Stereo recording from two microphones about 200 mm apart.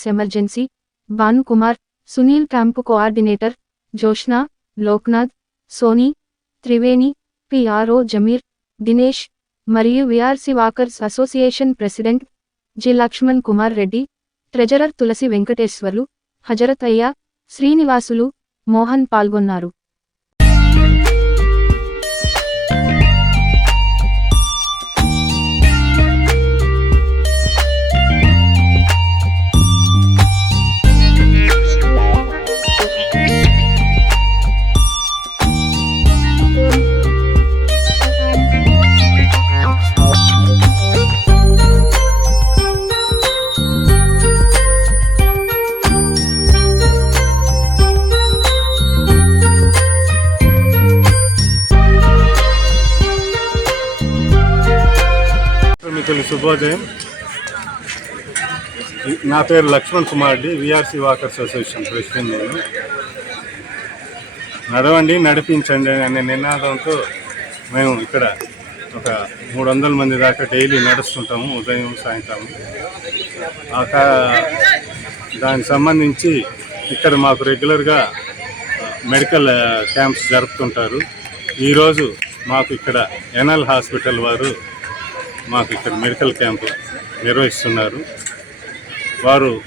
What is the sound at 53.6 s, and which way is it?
Music, centre (ahead or behind).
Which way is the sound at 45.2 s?
Centre (ahead or behind).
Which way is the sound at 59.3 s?
20° left (ahead or behind).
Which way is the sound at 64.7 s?
25° left (ahead or behind).